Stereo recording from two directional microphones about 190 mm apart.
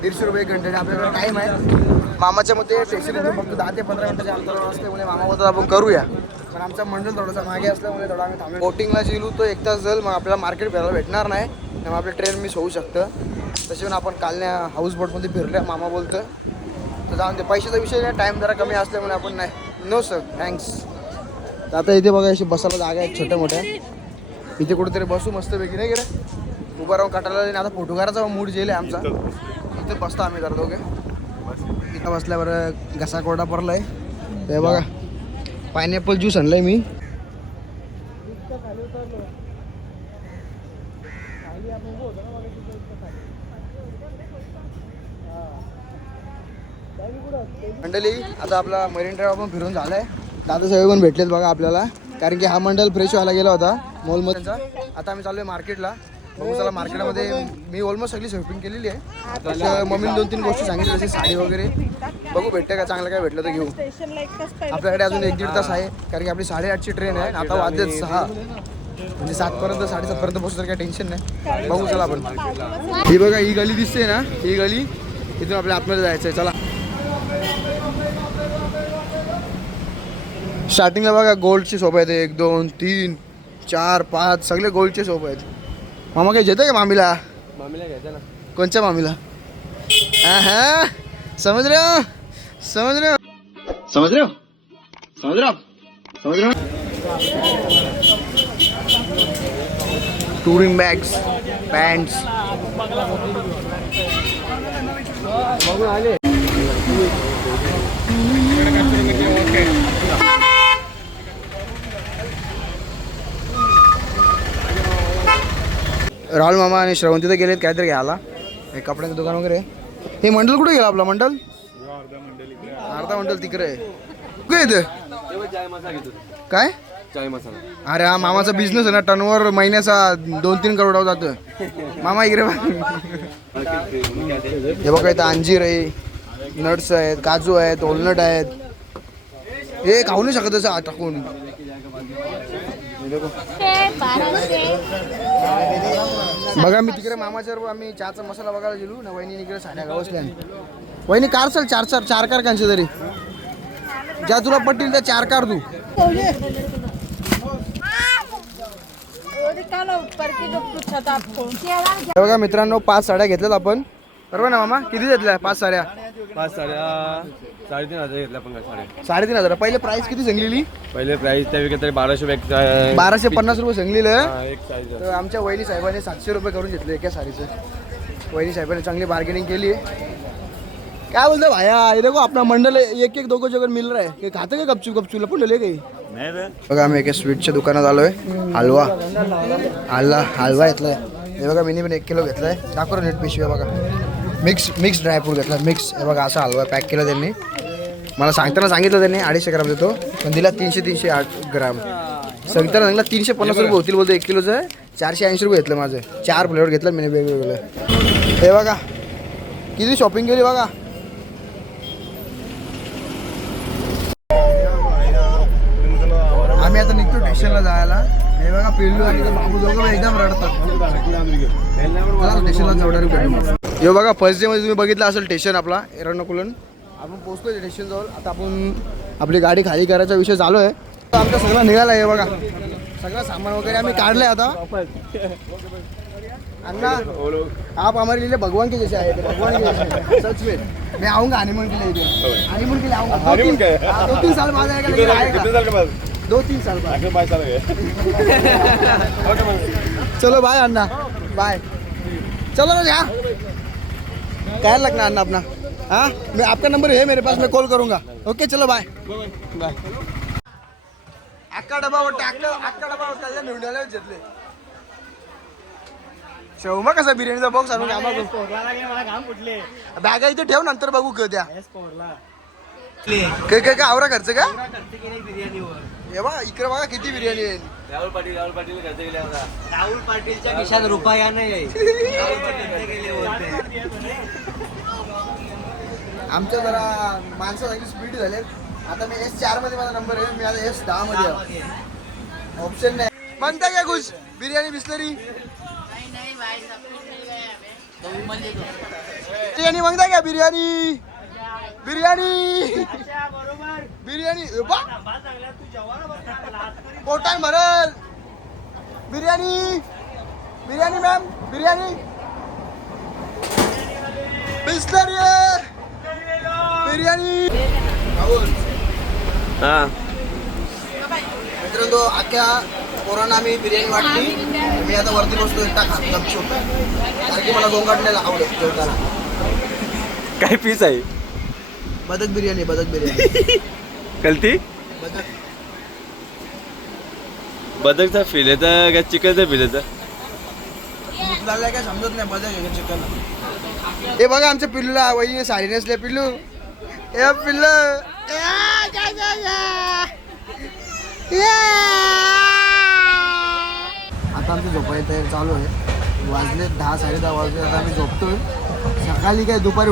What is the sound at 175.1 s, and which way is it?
Speech, 10° right (ahead or behind).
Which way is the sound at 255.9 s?
40° right (ahead or behind).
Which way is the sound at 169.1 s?
10° right (ahead or behind).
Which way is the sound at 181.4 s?
50° right (ahead or behind).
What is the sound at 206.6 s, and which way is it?
Speech, 20° left (ahead or behind).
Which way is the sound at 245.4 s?
30° right (ahead or behind).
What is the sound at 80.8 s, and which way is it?
Speech, 20° right (ahead or behind).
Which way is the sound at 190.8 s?
30° left (ahead or behind).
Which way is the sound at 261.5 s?
5° right (ahead or behind).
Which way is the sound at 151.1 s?
25° right (ahead or behind).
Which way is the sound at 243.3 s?
30° right (ahead or behind).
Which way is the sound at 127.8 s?
5° right (ahead or behind).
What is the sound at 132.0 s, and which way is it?
A man's voice, 10° right (ahead or behind).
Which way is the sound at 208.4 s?
Centre (ahead or behind).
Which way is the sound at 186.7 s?
Centre (ahead or behind).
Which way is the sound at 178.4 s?
5° right (ahead or behind).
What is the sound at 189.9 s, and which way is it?
Speech, centre (ahead or behind).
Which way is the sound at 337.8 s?
30° right (ahead or behind).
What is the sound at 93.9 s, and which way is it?
A man's voice, centre (ahead or behind).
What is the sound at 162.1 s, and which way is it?
A man's voice, 10° right (ahead or behind).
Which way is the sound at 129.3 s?
20° right (ahead or behind).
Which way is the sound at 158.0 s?
15° right (ahead or behind).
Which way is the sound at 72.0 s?
Centre (ahead or behind).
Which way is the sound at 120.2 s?
50° right (ahead or behind).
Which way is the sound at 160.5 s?
15° left (ahead or behind).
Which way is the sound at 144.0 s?
25° left (ahead or behind).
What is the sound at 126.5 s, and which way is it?
Speech, 20° right (ahead or behind).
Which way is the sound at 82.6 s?
25° right (ahead or behind).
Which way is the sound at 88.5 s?
20° right (ahead or behind).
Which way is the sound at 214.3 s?
Centre (ahead or behind).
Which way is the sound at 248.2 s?
45° left (ahead or behind).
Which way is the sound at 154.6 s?
30° right (ahead or behind).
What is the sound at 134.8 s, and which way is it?
A man's voice, centre (ahead or behind).